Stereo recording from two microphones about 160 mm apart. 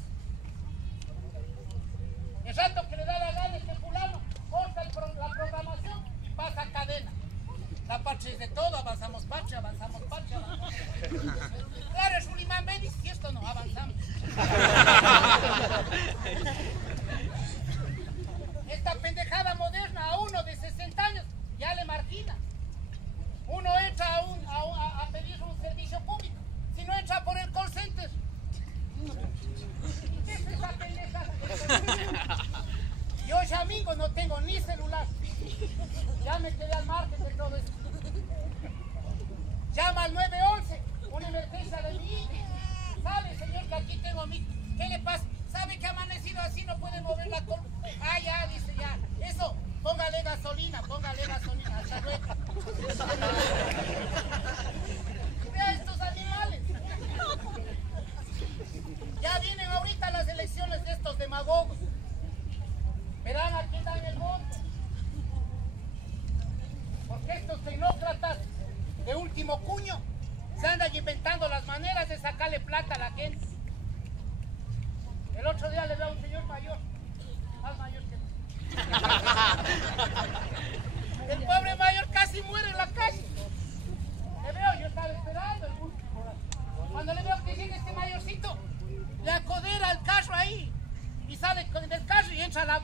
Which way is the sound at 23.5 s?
10° left (ahead or behind).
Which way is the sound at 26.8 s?
20° left (ahead or behind).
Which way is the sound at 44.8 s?
15° left (ahead or behind).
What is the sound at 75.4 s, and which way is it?
Speech, 20° left (ahead or behind).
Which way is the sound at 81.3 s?
20° left (ahead or behind).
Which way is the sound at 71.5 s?
20° left (ahead or behind).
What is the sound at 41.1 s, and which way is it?
Vehicle, 15° left (ahead or behind).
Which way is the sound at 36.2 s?
15° left (ahead or behind).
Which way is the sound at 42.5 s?
60° left (ahead or behind).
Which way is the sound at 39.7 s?
15° left (ahead or behind).